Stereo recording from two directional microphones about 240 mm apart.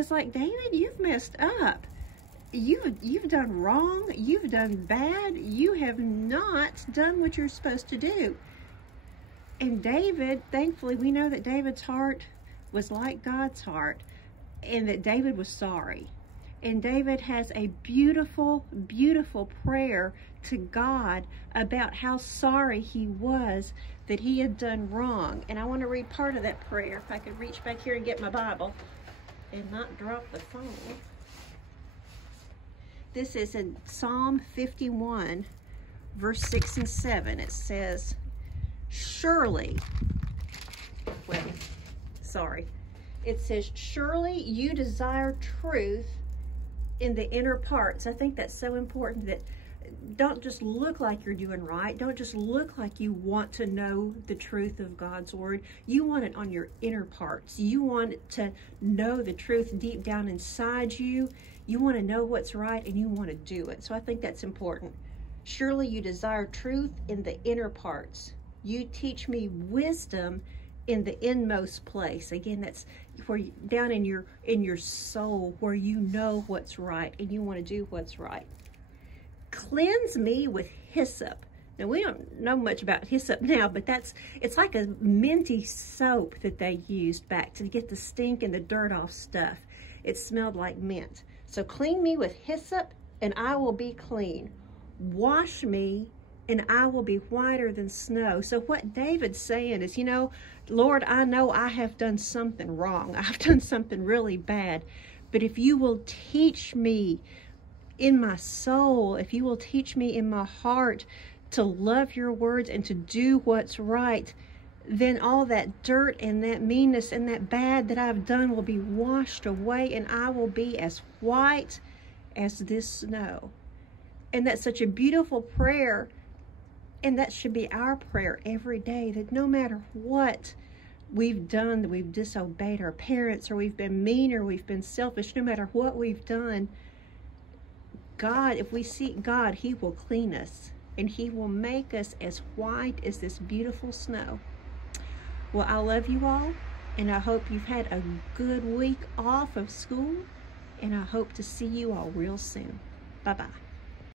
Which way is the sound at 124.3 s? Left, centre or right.
Centre.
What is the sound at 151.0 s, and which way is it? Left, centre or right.
Speech, left.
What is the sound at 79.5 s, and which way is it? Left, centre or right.
A woman's voice, centre.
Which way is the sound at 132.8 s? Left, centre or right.
Left.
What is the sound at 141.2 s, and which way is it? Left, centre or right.
Speech, centre.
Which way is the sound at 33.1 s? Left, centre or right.
Centre.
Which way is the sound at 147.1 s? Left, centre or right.
Left.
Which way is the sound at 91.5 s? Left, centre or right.
Centre.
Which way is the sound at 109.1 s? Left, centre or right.
Centre.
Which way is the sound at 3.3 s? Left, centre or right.
Left.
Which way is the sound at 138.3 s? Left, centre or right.
Centre.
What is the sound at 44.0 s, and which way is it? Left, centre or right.
A woman's voice, centre.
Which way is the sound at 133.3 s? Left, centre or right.
Centre.